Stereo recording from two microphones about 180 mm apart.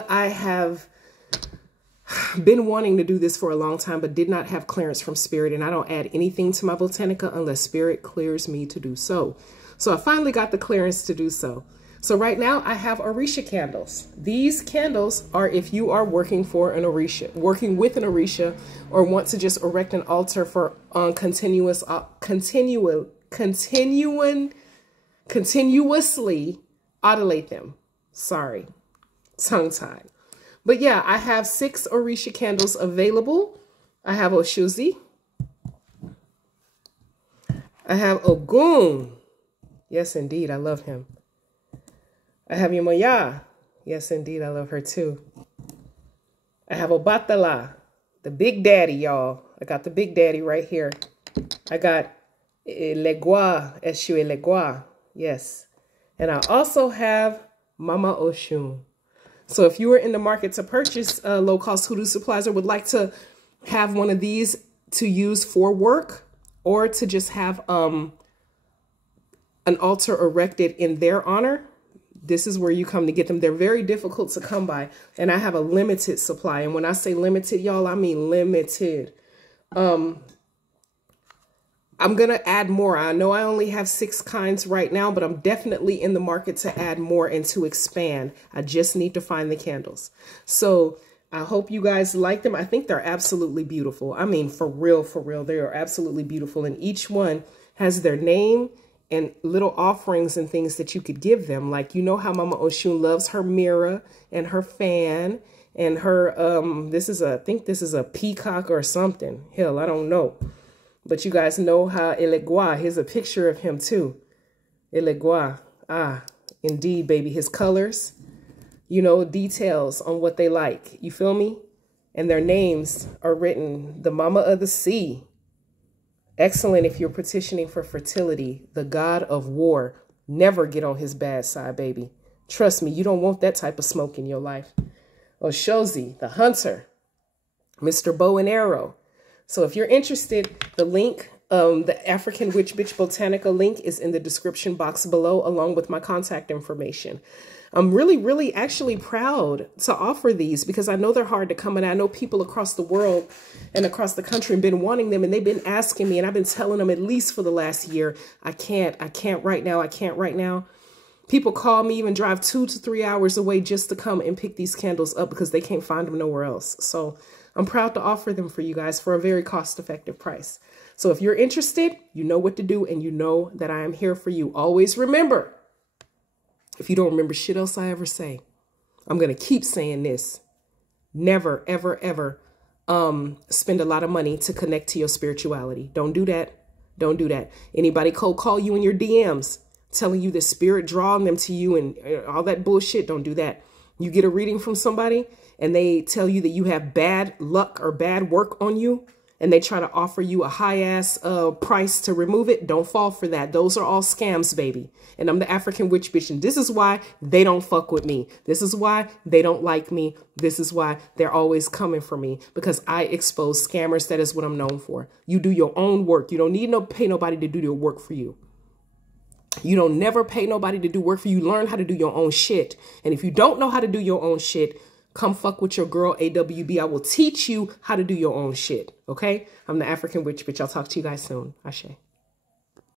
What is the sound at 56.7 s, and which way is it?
Speech, 15° left (ahead or behind).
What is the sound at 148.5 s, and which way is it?
Speech, 20° left (ahead or behind).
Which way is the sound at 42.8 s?
15° left (ahead or behind).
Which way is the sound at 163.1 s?
20° left (ahead or behind).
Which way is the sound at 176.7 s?
20° left (ahead or behind).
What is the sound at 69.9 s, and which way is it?
Speech, 20° left (ahead or behind).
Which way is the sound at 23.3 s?
20° left (ahead or behind).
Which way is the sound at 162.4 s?
20° left (ahead or behind).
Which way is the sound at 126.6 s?
10° left (ahead or behind).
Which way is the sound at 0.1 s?
20° left (ahead or behind).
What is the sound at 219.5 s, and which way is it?
Speech, 20° left (ahead or behind).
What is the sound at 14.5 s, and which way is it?
Speech, 20° left (ahead or behind).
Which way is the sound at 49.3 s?
20° left (ahead or behind).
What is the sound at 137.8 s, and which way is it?
Speech, 15° left (ahead or behind).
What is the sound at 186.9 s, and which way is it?
Speech, 15° left (ahead or behind).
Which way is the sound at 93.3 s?
20° left (ahead or behind).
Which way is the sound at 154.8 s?
20° left (ahead or behind).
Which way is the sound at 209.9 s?
20° left (ahead or behind).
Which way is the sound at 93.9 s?
15° left (ahead or behind).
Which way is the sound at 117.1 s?
15° left (ahead or behind).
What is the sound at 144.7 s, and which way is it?
Speech, 15° left (ahead or behind).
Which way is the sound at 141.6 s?
20° left (ahead or behind).